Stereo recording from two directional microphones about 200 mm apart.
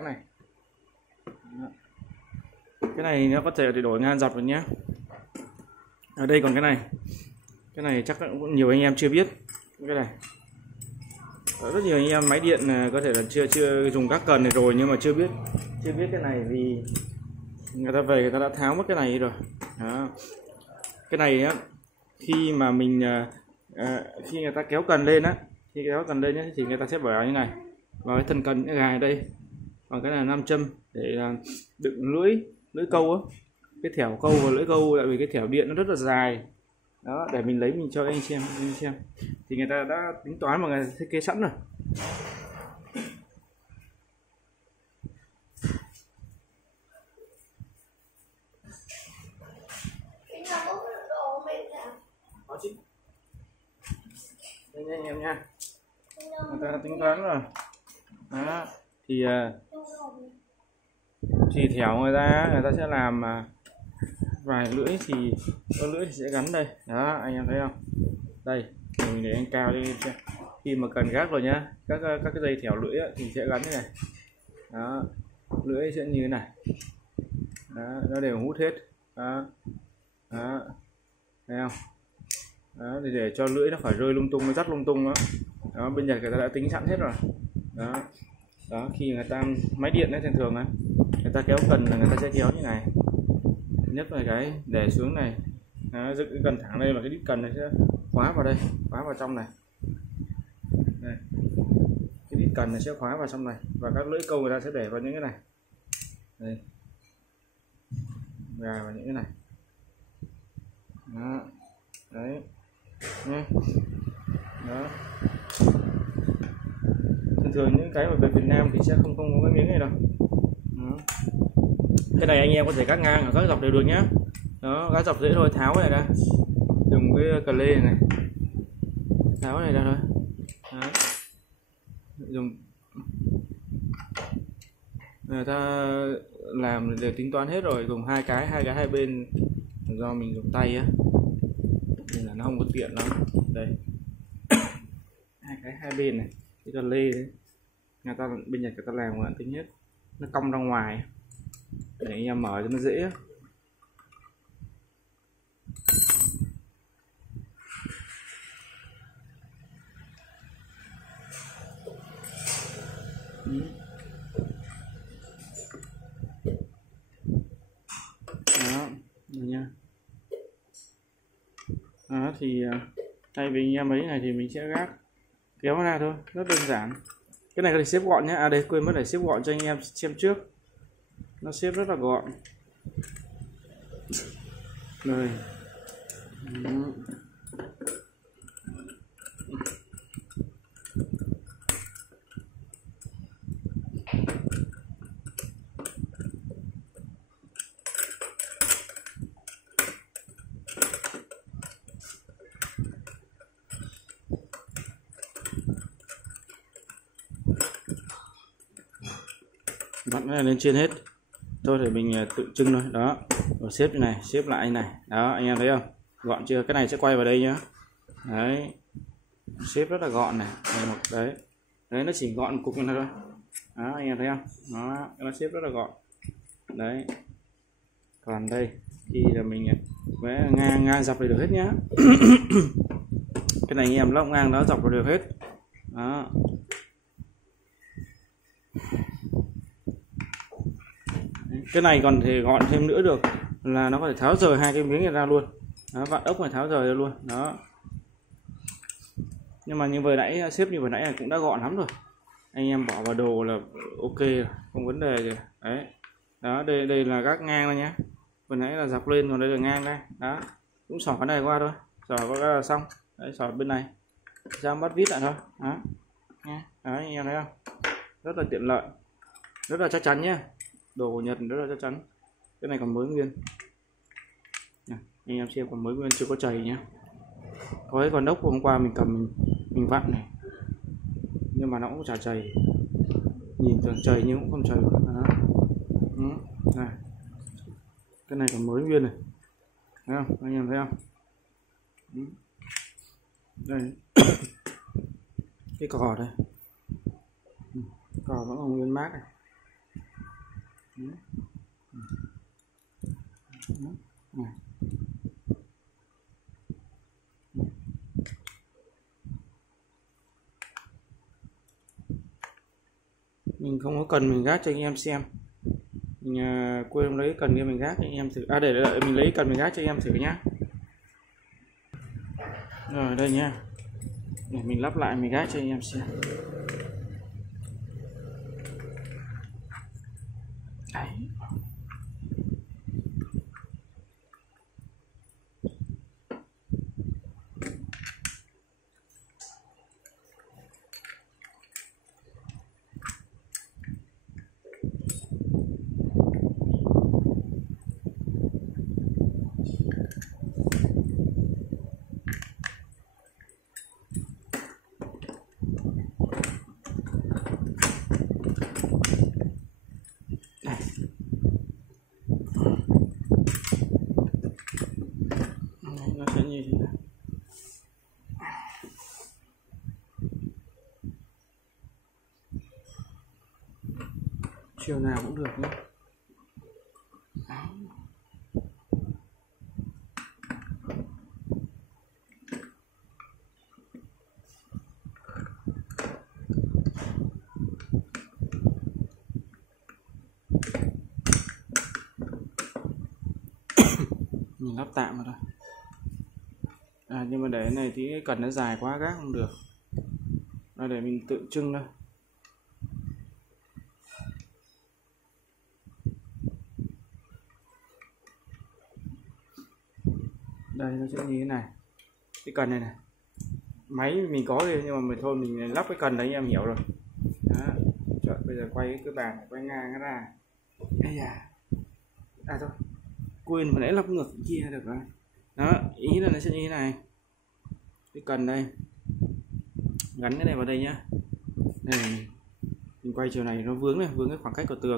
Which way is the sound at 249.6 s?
20° right (ahead or behind).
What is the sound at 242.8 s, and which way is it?
Speech, 20° right (ahead or behind).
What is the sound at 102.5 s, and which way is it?
Speech, 25° right (ahead or behind).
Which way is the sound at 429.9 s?
45° right (ahead or behind).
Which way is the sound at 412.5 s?
10° right (ahead or behind).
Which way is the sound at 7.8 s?
45° right (ahead or behind).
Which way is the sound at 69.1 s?
25° right (ahead or behind).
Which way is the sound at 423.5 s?
40° right (ahead or behind).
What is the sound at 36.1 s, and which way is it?
Speech, 5° right (ahead or behind).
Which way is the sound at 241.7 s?
25° right (ahead or behind).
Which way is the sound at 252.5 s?
25° right (ahead or behind).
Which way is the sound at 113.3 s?
30° right (ahead or behind).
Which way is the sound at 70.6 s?
10° right (ahead or behind).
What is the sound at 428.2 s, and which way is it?
Speech, 30° right (ahead or behind).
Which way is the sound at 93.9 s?
20° right (ahead or behind).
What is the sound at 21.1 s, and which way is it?
Speech, 35° right (ahead or behind).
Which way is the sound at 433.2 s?
30° right (ahead or behind).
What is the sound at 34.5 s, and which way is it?
Speech, 30° right (ahead or behind).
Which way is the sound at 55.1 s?
5° left (ahead or behind).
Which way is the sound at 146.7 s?
35° right (ahead or behind).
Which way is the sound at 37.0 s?
10° left (ahead or behind).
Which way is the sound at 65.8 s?
30° right (ahead or behind).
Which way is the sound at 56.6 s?
20° right (ahead or behind).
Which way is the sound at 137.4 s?
30° right (ahead or behind).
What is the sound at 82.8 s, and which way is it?
Speech, 10° right (ahead or behind).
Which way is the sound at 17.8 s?
30° right (ahead or behind).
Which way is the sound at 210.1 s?
25° right (ahead or behind).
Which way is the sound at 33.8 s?
10° right (ahead or behind).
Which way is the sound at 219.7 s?
20° right (ahead or behind).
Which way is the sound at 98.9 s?
15° right (ahead or behind).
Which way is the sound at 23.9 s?
10° right (ahead or behind).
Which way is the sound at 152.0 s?
10° right (ahead or behind).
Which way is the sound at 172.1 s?
15° right (ahead or behind).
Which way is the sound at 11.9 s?
45° right (ahead or behind).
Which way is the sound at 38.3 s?
30° right (ahead or behind).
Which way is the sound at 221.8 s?
15° right (ahead or behind).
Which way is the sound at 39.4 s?
5° right (ahead or behind).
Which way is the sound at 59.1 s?
5° left (ahead or behind).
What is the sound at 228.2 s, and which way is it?
Speech, 15° right (ahead or behind).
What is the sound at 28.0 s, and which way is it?
Speech, 35° right (ahead or behind).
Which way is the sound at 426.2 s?
45° right (ahead or behind).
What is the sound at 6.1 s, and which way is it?
Speech, 45° right (ahead or behind).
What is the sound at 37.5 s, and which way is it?
Speech, 15° right (ahead or behind).